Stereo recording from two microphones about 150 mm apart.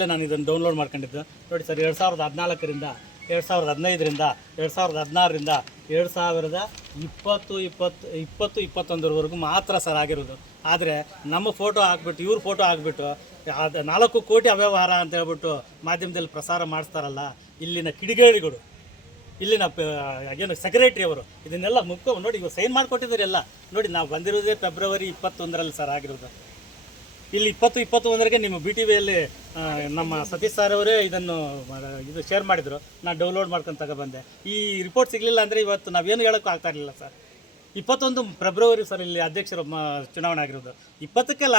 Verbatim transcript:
ನಾನು ಇದನ್ನು ಡೌನ್ಲೋಡ್ ಮಾಡ್ಕೊಂಡಿದ್ದು ನೋಡಿ ಸರ್. ಎರಡು ಸಾವಿರದ ಹದಿನಾಲ್ಕರಿಂದ ಎರಡು ಸಾವಿರದ ಹದಿನೈದರಿಂದ ಎರಡು ಸಾವಿರದ ಹದಿನಾರರಿಂದ ಎರಡು ಸಾವಿರದ ಇಪ್ಪತ್ತು ಇಪ್ಪತ್ತು ಇಪ್ಪತ್ತು ಇಪ್ಪತ್ತೊಂದರವರೆಗೂ ಮಾತ್ರ ಸರ್ ಆಗಿರೋದು. ಆದರೆ ನಮ್ಮ ಫೋಟೋ ಹಾಕ್ಬಿಟ್ಟು ಇವ್ರ ಫೋಟೋ ಹಾಕ್ಬಿಟ್ಟು ಅದು ನಾಲ್ಕು ಕೋಟಿ ಅವ್ಯವಹಾರ ಅಂತ ಹೇಳ್ಬಿಟ್ಟು ಮಾಧ್ಯಮದಲ್ಲಿ ಪ್ರಸಾರ ಮಾಡಿಸ್ತಾರಲ್ಲ, ಇಲ್ಲಿನ ಕಿಡಿಗೇಡಿಗಳು, ಇಲ್ಲಿನ ಏನು ಸೆಕ್ರೆಟ್ರಿ ಅವರು ಇದನ್ನೆಲ್ಲ ಮುಖ ನೋಡಿ ಇವರು ಸೈನ್ ಮಾಡಿಕೊಟ್ಟಿದ್ದಾರೆ ಎಲ್ಲ ನೋಡಿ. ನಾವು ಬಂದಿರೋದೇ ಫೆಬ್ರವರಿ ಇಪ್ಪತ್ತೊಂದರಲ್ಲಿ ಸರ್ ಆಗಿರೋದು. ಇಲ್ಲಿ ಇಪ್ಪತ್ತು ಇಪ್ಪತ್ತೊಂದರಿಗೆ ನಿಮ್ಮ ಬಿ ಟಿ ವಿಯಲ್ಲಿ ನಮ್ಮ ಸತೀಶ್ ಸರ್ ಅವರೇ ಇದನ್ನು ಇದು ಶೇರ್ ಮಾಡಿದರು. ನಾನು ಡೌನ್ಲೋಡ್ ಮಾಡ್ಕೊಂಡು ತಗೊಬಂದೆ. ಈ ರಿಪೋರ್ಟ್ ಸಿಗಲಿಲ್ಲ ಅಂದರೆ ಇವತ್ತು ನಾವೇನು ಹೇಳೋಕ್ಕೂ ಆಗ್ತಾ ಇರಲಿಲ್ಲ ಸರ್. ಇಪ್ಪತ್ತೊಂದು ಫೆಬ್ರವರಿ ಸರ್ ಇಲ್ಲಿ ಅಧ್ಯಕ್ಷರು ಚುನಾವಣೆ ಆಗಿರೋದು. ಇಪ್ಪತ್ತಕ್ಕೆ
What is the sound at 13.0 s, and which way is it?
A man's voice, 65° left (ahead or behind).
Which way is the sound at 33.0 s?
25° left (ahead or behind).